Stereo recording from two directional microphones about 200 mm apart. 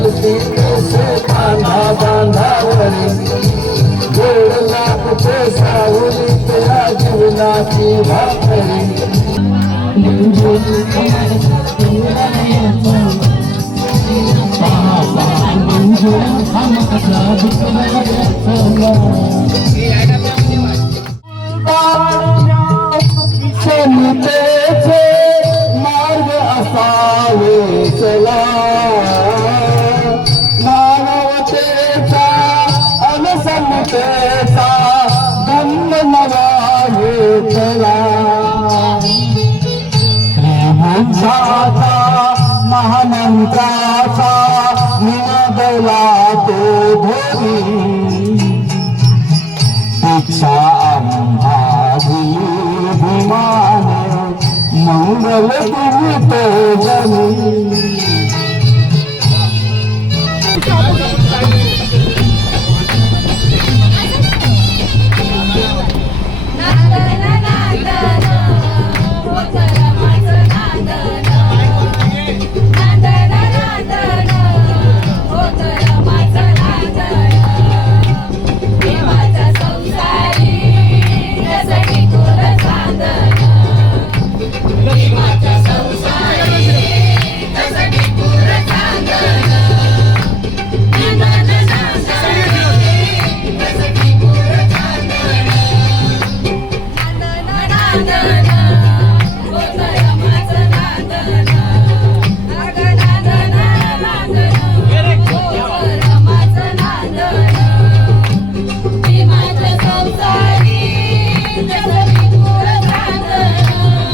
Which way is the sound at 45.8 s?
15° left (ahead or behind).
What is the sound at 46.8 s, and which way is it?
Speech, 10° left (ahead or behind).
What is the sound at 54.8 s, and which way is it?
Speech, 10° left (ahead or behind).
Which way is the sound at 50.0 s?
15° left (ahead or behind).